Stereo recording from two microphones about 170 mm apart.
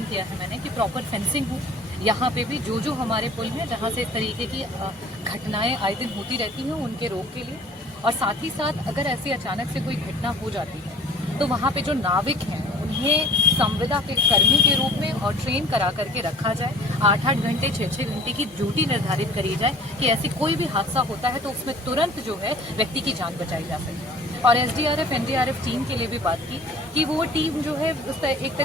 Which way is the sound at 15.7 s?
35° right (ahead or behind).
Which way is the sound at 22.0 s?
30° right (ahead or behind).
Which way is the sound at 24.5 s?
30° right (ahead or behind).